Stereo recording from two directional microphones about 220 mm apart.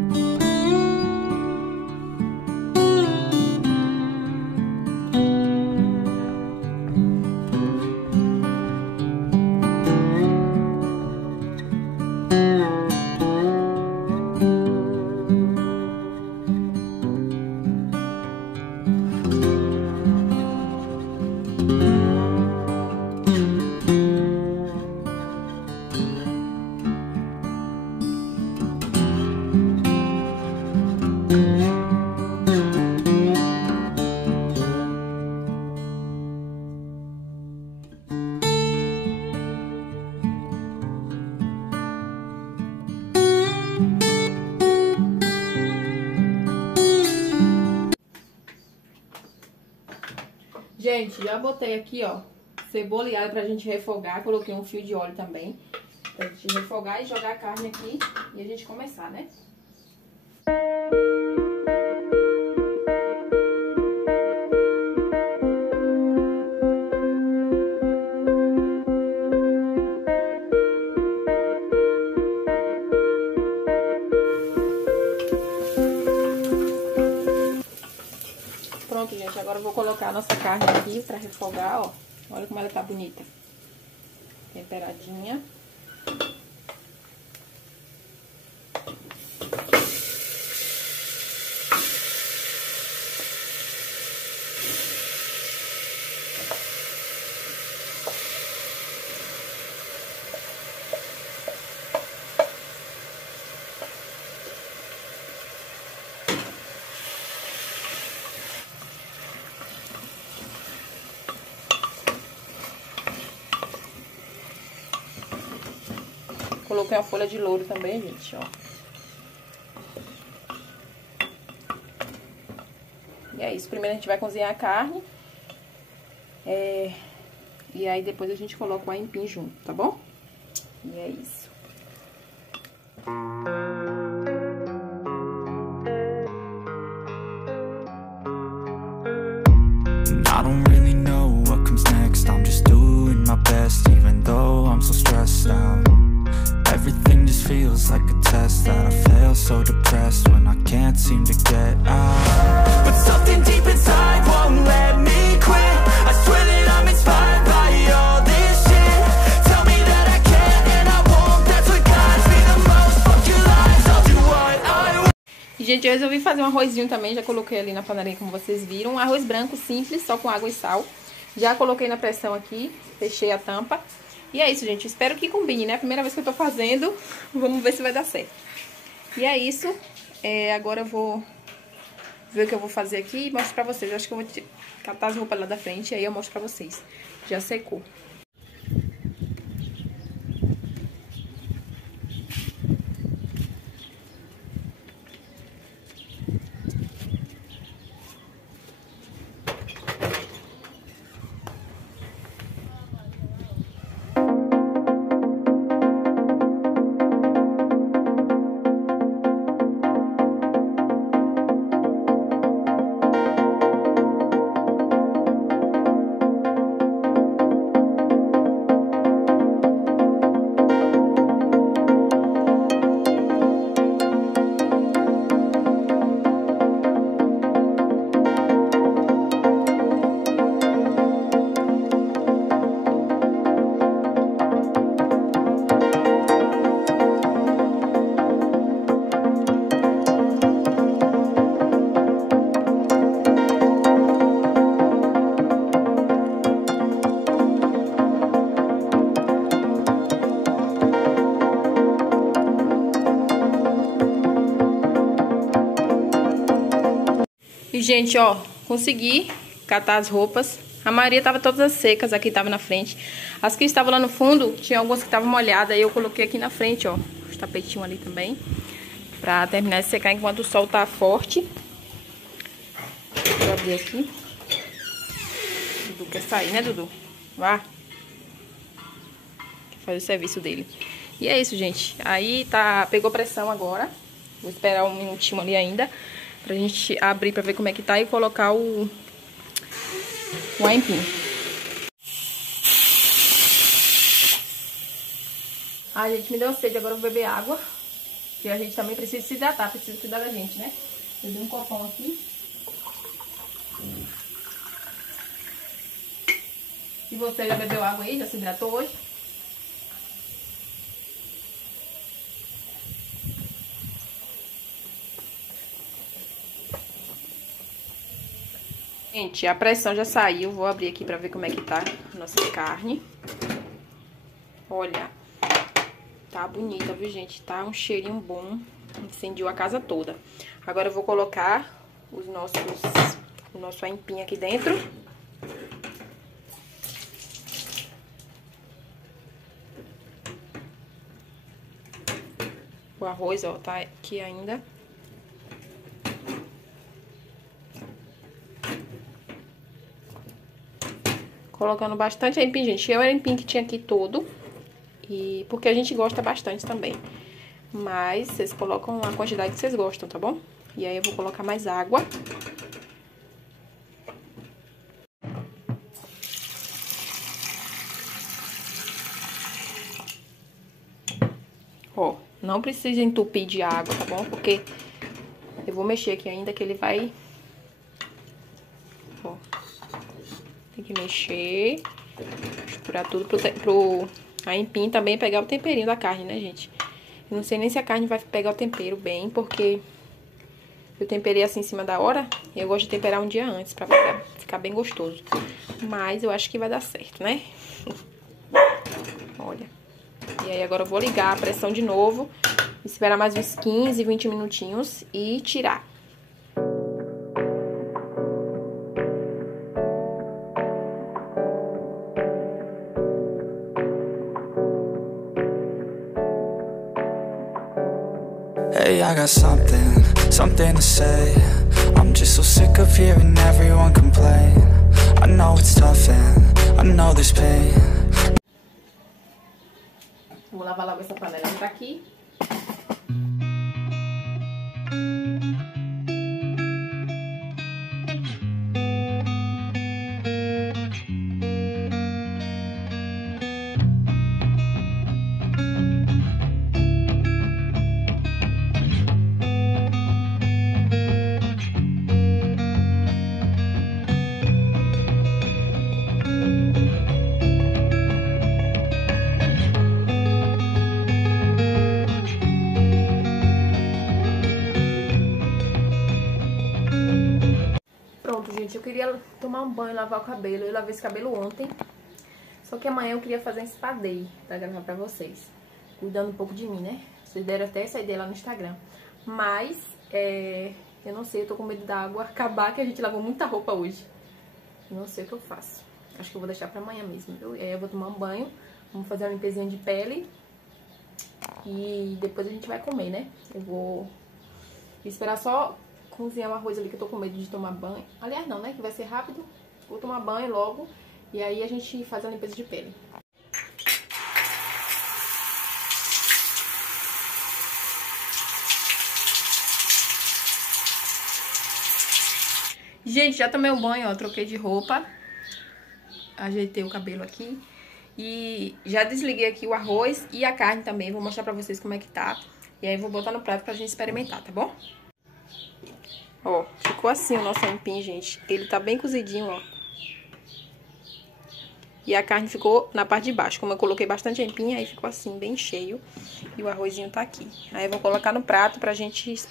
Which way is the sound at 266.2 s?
15° right (ahead or behind).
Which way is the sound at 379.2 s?
15° left (ahead or behind).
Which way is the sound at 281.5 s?
Centre (ahead or behind).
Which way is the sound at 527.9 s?
5° right (ahead or behind).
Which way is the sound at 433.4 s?
Centre (ahead or behind).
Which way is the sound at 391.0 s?
10° right (ahead or behind).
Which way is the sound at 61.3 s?
10° right (ahead or behind).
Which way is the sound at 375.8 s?
20° right (ahead or behind).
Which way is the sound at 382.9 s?
5° right (ahead or behind).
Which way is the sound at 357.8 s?
5° right (ahead or behind).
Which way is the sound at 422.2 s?
Centre (ahead or behind).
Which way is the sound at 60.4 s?
Centre (ahead or behind).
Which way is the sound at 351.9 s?
5° right (ahead or behind).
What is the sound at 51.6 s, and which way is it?
Speech, 25° right (ahead or behind).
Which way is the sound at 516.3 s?
5° right (ahead or behind).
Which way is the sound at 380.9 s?
5° right (ahead or behind).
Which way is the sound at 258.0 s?
Centre (ahead or behind).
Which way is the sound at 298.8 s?
Centre (ahead or behind).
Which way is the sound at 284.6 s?
15° right (ahead or behind).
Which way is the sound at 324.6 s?
Centre (ahead or behind).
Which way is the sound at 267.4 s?
5° right (ahead or behind).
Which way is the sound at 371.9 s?
Centre (ahead or behind).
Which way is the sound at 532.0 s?
Centre (ahead or behind).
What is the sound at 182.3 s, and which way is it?
A woman's voice, centre (ahead or behind).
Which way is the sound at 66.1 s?
10° right (ahead or behind).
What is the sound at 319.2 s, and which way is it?
A woman's voice, centre (ahead or behind).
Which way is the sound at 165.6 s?
10° right (ahead or behind).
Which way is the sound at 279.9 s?
Centre (ahead or behind).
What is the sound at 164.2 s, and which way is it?
Music, centre (ahead or behind).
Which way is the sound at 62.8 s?
Centre (ahead or behind).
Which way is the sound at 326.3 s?
Centre (ahead or behind).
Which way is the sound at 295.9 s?
5° right (ahead or behind).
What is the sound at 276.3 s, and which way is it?
A woman's voice, centre (ahead or behind).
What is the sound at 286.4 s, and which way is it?
Speech, 5° right (ahead or behind).